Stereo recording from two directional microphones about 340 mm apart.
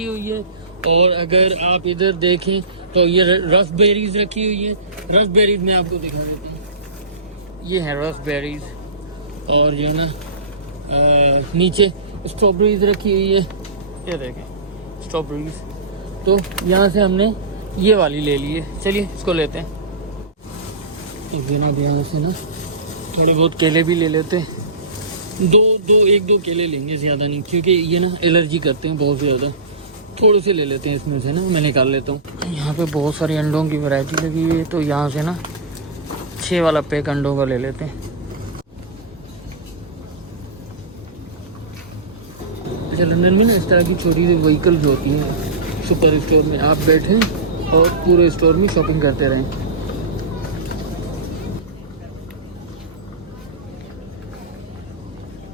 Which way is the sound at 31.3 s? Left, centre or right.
Centre.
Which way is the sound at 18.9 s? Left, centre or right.
Centre.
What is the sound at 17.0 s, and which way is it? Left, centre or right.
Speech, centre.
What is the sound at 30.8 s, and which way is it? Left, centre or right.
Speech, right.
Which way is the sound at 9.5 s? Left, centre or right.
Centre.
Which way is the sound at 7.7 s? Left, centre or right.
Centre.